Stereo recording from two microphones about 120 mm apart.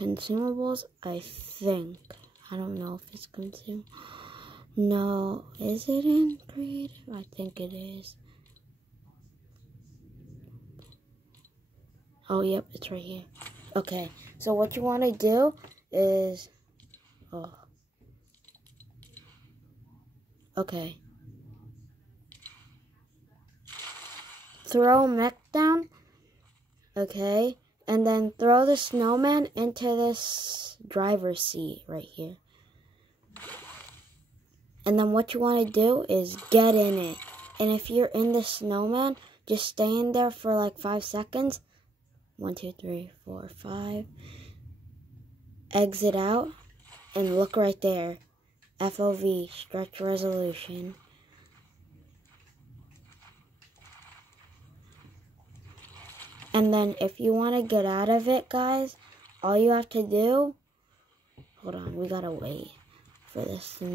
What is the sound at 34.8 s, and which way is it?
Speech, 45° right (ahead or behind).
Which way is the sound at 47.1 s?
40° right (ahead or behind).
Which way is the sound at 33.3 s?
15° left (ahead or behind).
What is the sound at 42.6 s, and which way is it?
Speech, 50° right (ahead or behind).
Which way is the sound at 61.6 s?
40° right (ahead or behind).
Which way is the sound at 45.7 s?
50° right (ahead or behind).